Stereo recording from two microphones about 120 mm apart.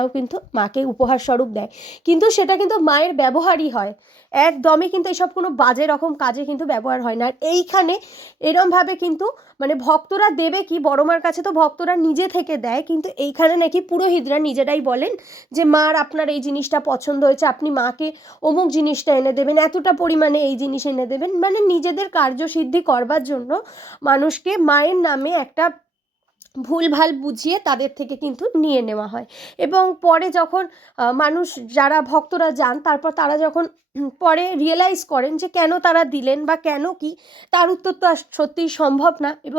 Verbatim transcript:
কিন্তু মাকে উপহার স্বরূপ দেয়, কিন্তু সেটা কিন্তু মায়ের ব্যবহারই হয়, একদমই কিন্তু এসব কোনো বাজে রকম কাজে কিন্তু ব্যবহার হয় না। আর এইখানে এরমভাবে কিন্তু মানে ভক্তরা দেবে কি, বড় মার কাছে তো ভক্তরা নিজে থেকে দেয়, কিন্তু এইখানে নাকি পুরোহিতরা নিজেরাই বলেন যে মার আপনার এই জিনিসটা পছন্দ হয়েছে, আপনি মাকে অমুক জিনিসটা এনে দেবেন, এতটা পরিমাণে এই জিনিস এনে দেবেন, মানে নিজেদের কার্যসিদ্ধি করবার জন্য মানুষকে মায়ের নামে একটা ভুলভাল বুঝিয়ে তাদের থেকে কিন্তু নিয়ে নেওয়া হয়। এবং পরে যখন মানুষ যারা ভক্তরা যান তারপর তারা যখন পরে রিয়েলাইজ করেন যে কেন তারা দিলেন বা কেন কি, তার উত্তর তো সত্যিই সম্ভব না। এবং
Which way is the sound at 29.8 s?
15° left (ahead or behind).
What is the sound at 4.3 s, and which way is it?
A child's voice, 10° left (ahead or behind).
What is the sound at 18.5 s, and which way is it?
Speech, 40° left (ahead or behind).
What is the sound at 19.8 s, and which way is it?
Speech, 30° left (ahead or behind).